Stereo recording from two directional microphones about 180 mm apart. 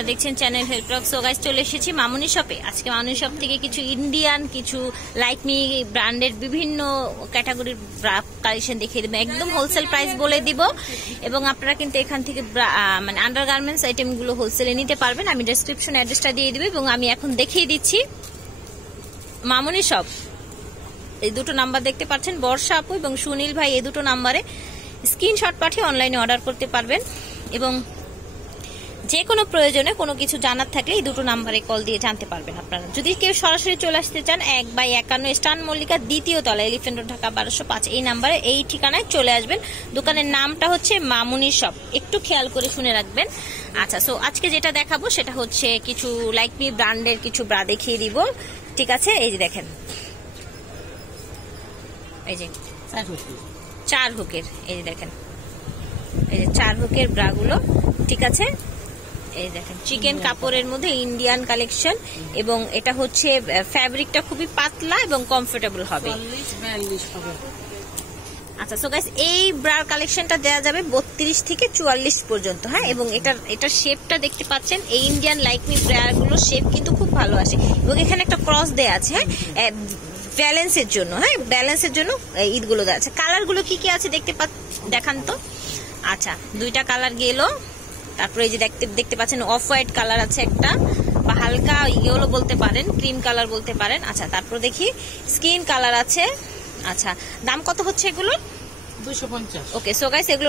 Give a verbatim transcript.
দেখছেন channel help rock. So guys চলে এসেছি মামুনি শপে। আজকে মামুনি শপ থেকে কিছু ইন্ডিয়ান, কিছু লাইকমি ব্র্যান্ডের বিভিন্ন ক্যাটাগরির ব্রা কালেকশন দেখিয়ে দেবো, একদম হোলসেল প্রাইস বলে দিব। এবং আপনারা কিন্তু এখান থেকে মানে আন্ডারগার্মেন্টস আইটেমগুলো হোলসেলে নিতে পারবেন। আমি ডেসক্রিপশন অ্যাড্রেসটা দিয়ে দিব এবং আমি এখন দেখিয়ে দিচ্ছি মামুনি শপ। এই দুটো নাম্বার দেখতে পাচ্ছেন, বর্ষা আপু এবং সুনীল ভাই, এই দুটো নাম্বারে স্ক্রিনশট পাঠিয়ে অনলাইনে অর্ডার করতে পারবেন। এবং যে কোনো প্রয়োজনে কোনো কিছু জানার থাকলে এই দুটো নাম্বারে কল দিয়ে জানতে পারবেন আপনারা। যদি কেউ সরাসরি চলে আসতে চান, এক বাই একান্ন স্টান মল্লিকা দ্বিতীয় তলা, এলিফ্যান্ট রোড, ঢাকা বারোশো পাঁচ, এই নাম্বারে এই ঠিকানায় চলে আসবেন। দোকানের নামটা হচ্ছে মামুনি শপ, একটু খেয়াল করে শুনে রাখবেন। আচ্ছা, সো আজকে যেটা দেখাবো সেটা হচ্ছে কিছু লাইকমি ব্র্যান্ডের কিছু ব্রা দেখিয়ে দিব, ঠিক আছে? এই যে দেখেন, এই যে চার হুকের, এই যে দেখেন, এই যে চার হুকের ব্রাগুলো, ঠিক আছে? এই দেখেন চিকেন কাপড়ের মধ্যে ইন্ডিয়ান কালেকশন, এবং এটা হচ্ছে ফ্যাব্রিকটা খুবই পাতলা এবং কমফোর্টেবল হবে। আচ্ছা, সো গাইস এই ব্রার কালেকশনটা দেওয়া যাবে বত্রিশ থেকে চুয়াল্লিশ পর্যন্ত, হ্যাঁ। এবং এটার এটার শেপটা দেখতে পাচ্ছেন, এই ইন্ডিয়ান লাইকমি ব্রাগুলোর শেপ কিন্তু খুব ভালো আসে। এবং এখানে একটা ক্রস দেওয়া আছে, হ্যাঁ, ব্যালেন্সের জন্য, হ্যাঁ, ব্যালেন্সের জন্য ঈদগুলো দেওয়া আছে। কালার গুলো কি কি আছে দেখতে পা দেখান তো। আচ্ছা, দুইটা কালার গেল। তারপরে এই যে দেখতে দেখতে পাচ্ছেন অফ হোয়াইট কালার আছে একটা, বা হালকা ইয়েলো বলতে পারেন, ক্রিম কালার বলতে পারেন। আচ্ছা, তারপর দেখি স্কিন কালার আছে। আচ্ছা, দাম কত হচ্ছে এগুলো? দুইশো পঞ্চাশ। ওকে, সো গাইস এগুলো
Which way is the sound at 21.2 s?
Centre (ahead or behind).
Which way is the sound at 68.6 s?
Centre (ahead or behind).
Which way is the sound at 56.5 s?
10° left (ahead or behind).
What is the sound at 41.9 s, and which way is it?
Speech, 25° left (ahead or behind).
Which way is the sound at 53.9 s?
Centre (ahead or behind).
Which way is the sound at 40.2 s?
5° left (ahead or behind).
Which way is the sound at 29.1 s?
Centre (ahead or behind).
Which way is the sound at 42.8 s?
10° left (ahead or behind).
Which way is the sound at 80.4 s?
10° left (ahead or behind).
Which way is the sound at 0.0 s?
Centre (ahead or behind).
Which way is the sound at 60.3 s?
5° left (ahead or behind).